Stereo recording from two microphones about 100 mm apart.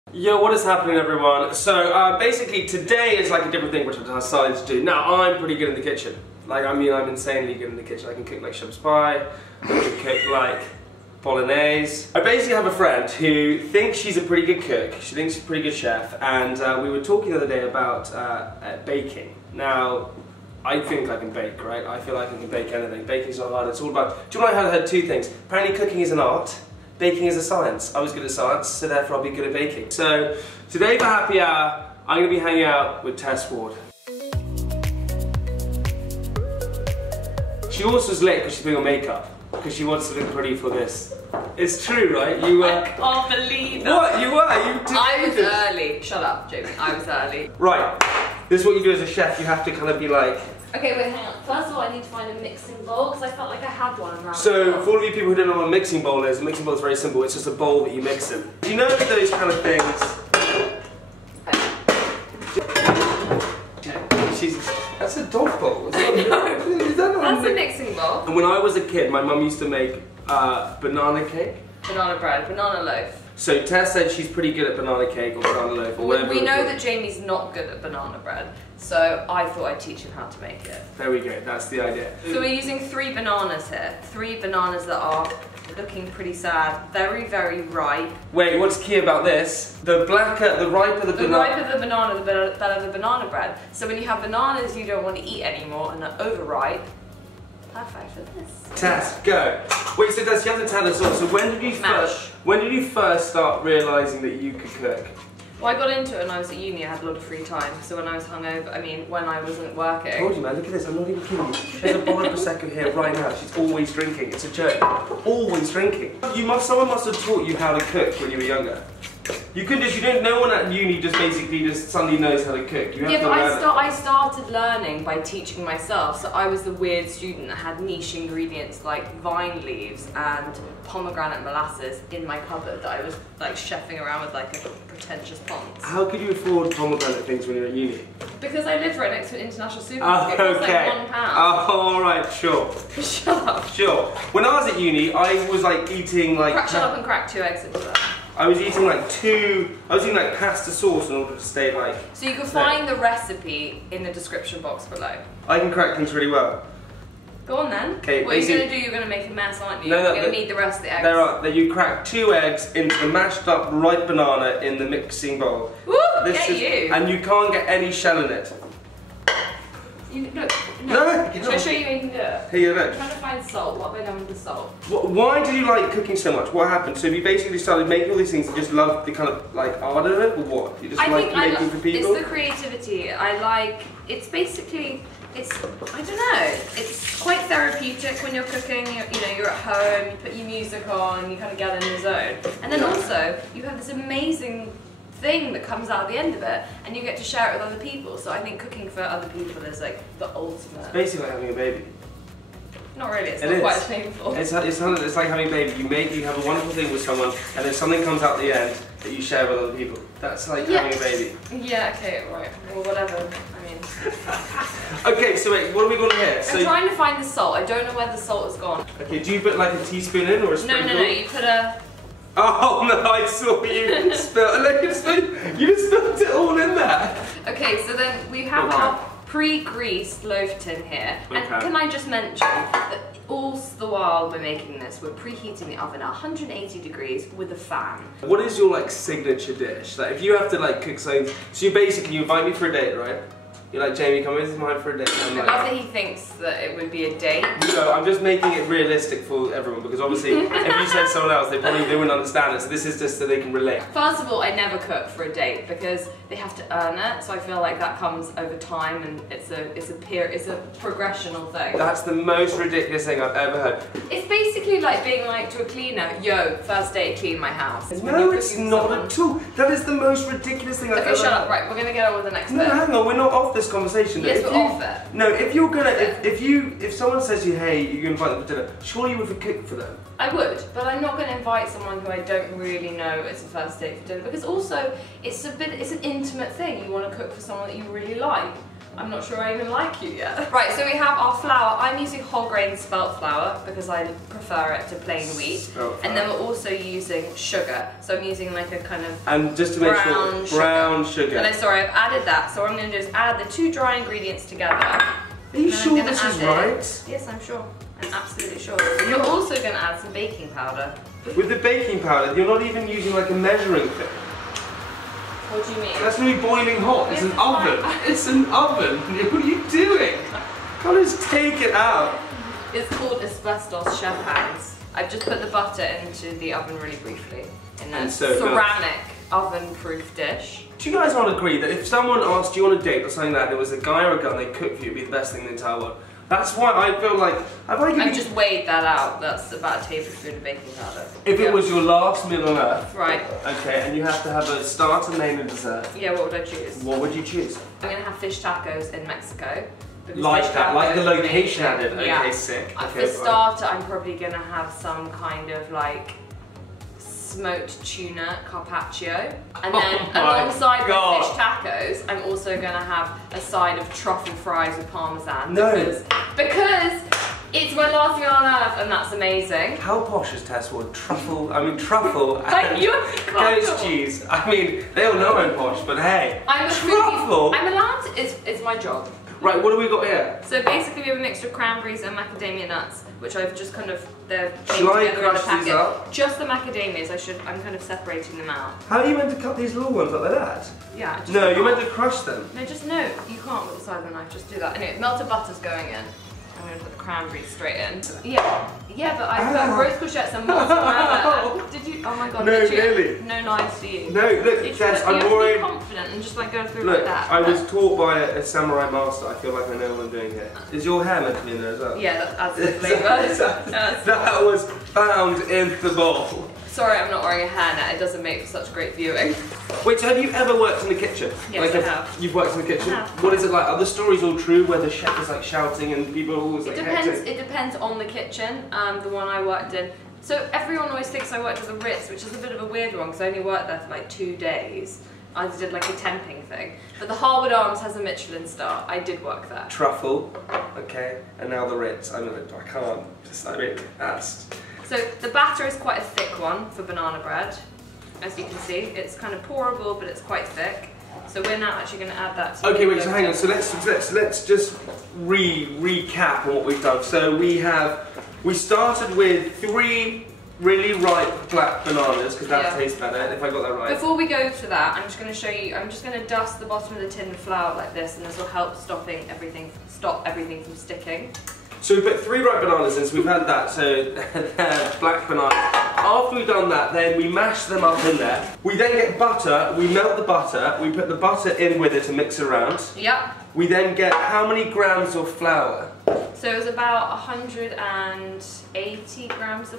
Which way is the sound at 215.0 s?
15° left (ahead or behind).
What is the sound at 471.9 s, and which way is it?
Speech, 10° left (ahead or behind).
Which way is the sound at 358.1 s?
Centre (ahead or behind).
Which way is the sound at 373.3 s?
5° left (ahead or behind).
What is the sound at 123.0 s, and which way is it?
A woman's voice, centre (ahead or behind).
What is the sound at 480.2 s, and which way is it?
Speech, 10° left (ahead or behind).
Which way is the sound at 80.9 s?
10° left (ahead or behind).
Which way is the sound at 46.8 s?
10° left (ahead or behind).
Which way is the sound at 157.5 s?
Centre (ahead or behind).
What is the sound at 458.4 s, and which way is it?
A woman's voice, 15° left (ahead or behind).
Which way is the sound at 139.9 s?
10° left (ahead or behind).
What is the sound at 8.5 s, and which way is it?
A man's voice, 5° left (ahead or behind).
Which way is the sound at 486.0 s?
5° left (ahead or behind).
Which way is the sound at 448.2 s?
Centre (ahead or behind).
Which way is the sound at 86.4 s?
Centre (ahead or behind).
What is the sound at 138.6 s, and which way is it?
A woman's voice, centre (ahead or behind).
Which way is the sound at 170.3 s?
5° left (ahead or behind).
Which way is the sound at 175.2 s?
10° left (ahead or behind).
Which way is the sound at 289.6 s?
Centre (ahead or behind).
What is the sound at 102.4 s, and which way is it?
Speech, 15° left (ahead or behind).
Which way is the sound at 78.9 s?
5° left (ahead or behind).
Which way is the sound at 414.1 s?
10° left (ahead or behind).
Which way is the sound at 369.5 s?
5° left (ahead or behind).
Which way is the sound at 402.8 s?
5° left (ahead or behind).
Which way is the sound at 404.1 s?
10° left (ahead or behind).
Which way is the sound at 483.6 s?
15° left (ahead or behind).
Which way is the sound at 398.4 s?
5° left (ahead or behind).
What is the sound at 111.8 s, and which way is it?
Speech, centre (ahead or behind).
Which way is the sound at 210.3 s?
5° left (ahead or behind).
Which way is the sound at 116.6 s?
Centre (ahead or behind).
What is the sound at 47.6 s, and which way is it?
Speech, 5° right (ahead or behind).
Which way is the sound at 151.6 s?
20° left (ahead or behind).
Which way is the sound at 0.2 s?
5° left (ahead or behind).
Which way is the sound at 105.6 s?
5° left (ahead or behind).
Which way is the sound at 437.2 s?
5° right (ahead or behind).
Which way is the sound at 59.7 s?
20° right (ahead or behind).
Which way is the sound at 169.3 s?
5° left (ahead or behind).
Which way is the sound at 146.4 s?
5° left (ahead or behind).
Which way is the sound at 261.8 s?
Centre (ahead or behind).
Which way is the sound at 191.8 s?
5° left (ahead or behind).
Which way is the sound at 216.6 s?
Centre (ahead or behind).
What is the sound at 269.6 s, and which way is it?
Speech, 10° left (ahead or behind).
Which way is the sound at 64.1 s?
25° right (ahead or behind).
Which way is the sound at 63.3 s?
20° right (ahead or behind).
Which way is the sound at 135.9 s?
Centre (ahead or behind).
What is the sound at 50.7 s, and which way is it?
A woman's voice, 15° left (ahead or behind).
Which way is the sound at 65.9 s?
5° right (ahead or behind).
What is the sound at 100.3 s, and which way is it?
Speech, 15° left (ahead or behind).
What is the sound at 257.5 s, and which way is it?
Speech, 5° left (ahead or behind).